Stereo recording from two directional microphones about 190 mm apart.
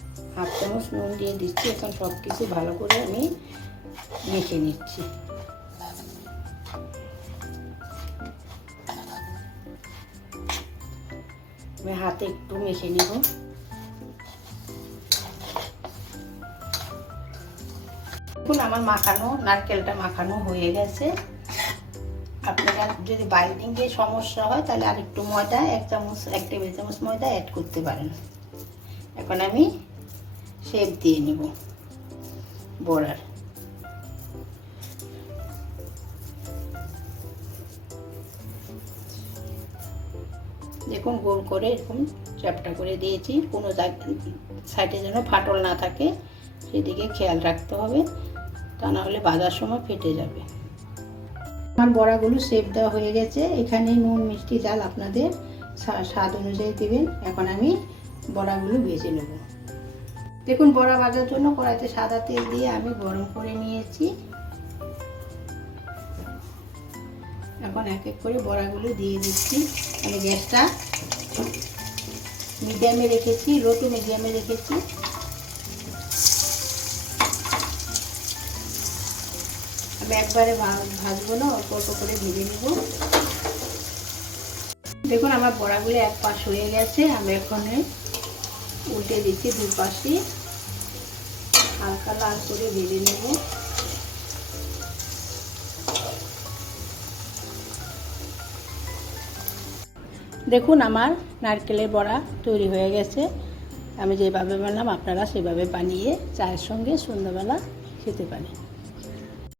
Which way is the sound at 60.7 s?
50° right (ahead or behind).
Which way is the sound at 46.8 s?
35° right (ahead or behind).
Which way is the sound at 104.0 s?
Centre (ahead or behind).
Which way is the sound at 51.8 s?
20° right (ahead or behind).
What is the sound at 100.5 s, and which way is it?
A woman's voice, 5° left (ahead or behind).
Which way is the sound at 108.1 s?
Centre (ahead or behind).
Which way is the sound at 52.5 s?
30° right (ahead or behind).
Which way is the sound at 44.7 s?
35° right (ahead or behind).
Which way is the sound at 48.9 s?
35° right (ahead or behind).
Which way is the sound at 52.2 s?
Centre (ahead or behind).